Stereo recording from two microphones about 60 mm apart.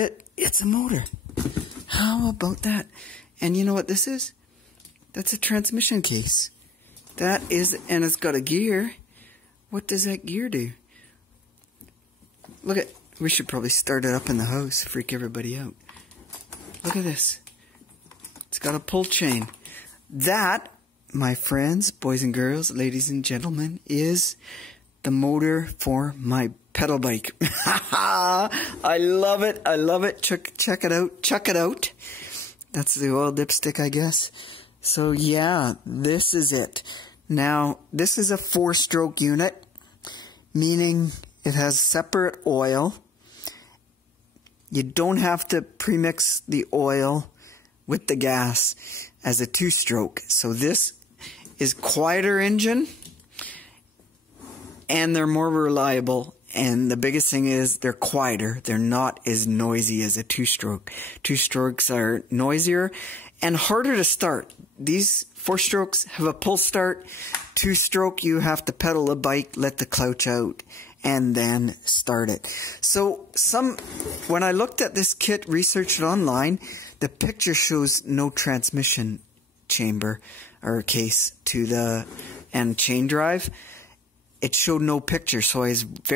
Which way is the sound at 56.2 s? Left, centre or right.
Left.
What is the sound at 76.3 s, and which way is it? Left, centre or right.
Speech, left.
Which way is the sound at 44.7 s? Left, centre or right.
Left.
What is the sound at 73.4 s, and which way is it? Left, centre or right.
Speech, left.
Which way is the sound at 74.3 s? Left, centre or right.
Left.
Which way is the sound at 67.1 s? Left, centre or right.
Left.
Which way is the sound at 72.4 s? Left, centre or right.
Left.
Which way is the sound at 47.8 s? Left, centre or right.
Left.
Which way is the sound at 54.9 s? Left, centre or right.
Left.